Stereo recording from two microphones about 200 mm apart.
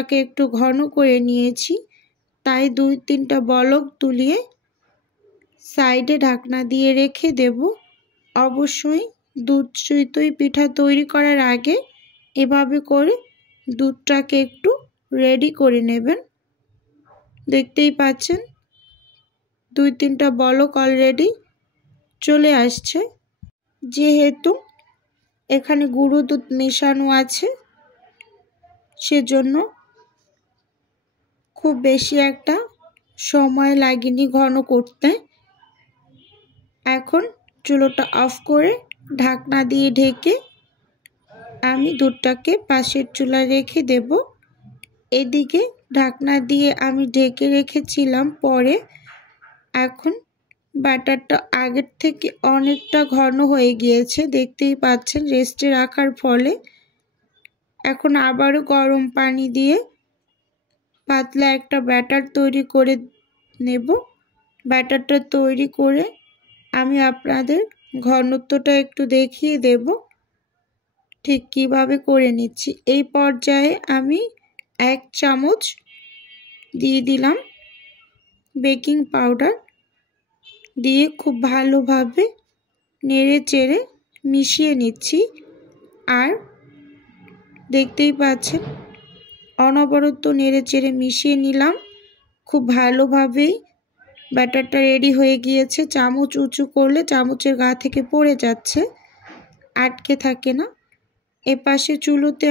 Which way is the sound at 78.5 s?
55° left (ahead or behind).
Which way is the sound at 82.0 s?
55° left (ahead or behind).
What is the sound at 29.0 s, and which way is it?
A woman's voice, 55° left (ahead or behind).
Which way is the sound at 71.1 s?
55° left (ahead or behind).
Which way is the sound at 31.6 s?
50° left (ahead or behind).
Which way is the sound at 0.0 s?
55° left (ahead or behind).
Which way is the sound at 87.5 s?
55° left (ahead or behind).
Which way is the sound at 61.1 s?
55° left (ahead or behind).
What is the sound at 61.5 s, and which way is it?
Speech, 55° left (ahead or behind).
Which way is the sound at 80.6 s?
55° left (ahead or behind).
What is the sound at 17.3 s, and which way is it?
Speech, 55° left (ahead or behind).